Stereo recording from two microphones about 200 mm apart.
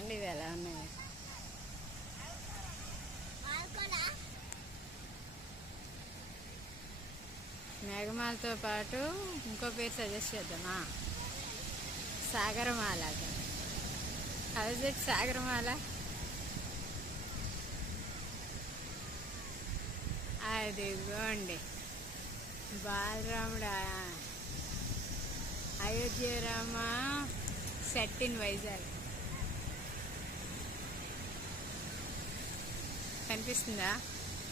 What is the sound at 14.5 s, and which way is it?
Speech, 5° right (ahead or behind).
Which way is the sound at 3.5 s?
25° right (ahead or behind).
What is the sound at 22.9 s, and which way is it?
Speech, 10° left (ahead or behind).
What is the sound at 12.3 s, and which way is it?
Speech, 5° right (ahead or behind).